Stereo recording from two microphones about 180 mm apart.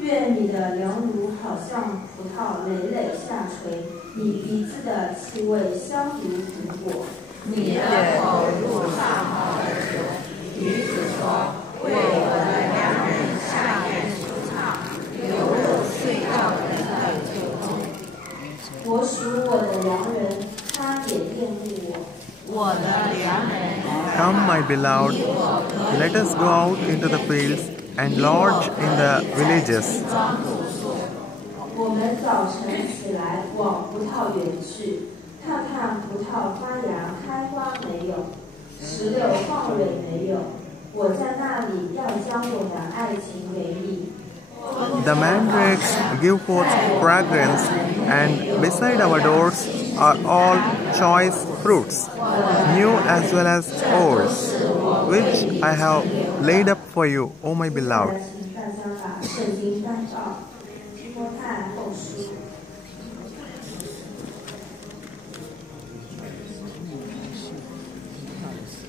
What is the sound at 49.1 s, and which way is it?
Speech, centre (ahead or behind).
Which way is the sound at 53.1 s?
15° left (ahead or behind).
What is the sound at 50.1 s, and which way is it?
Speech, 15° left (ahead or behind).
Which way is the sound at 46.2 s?
15° left (ahead or behind).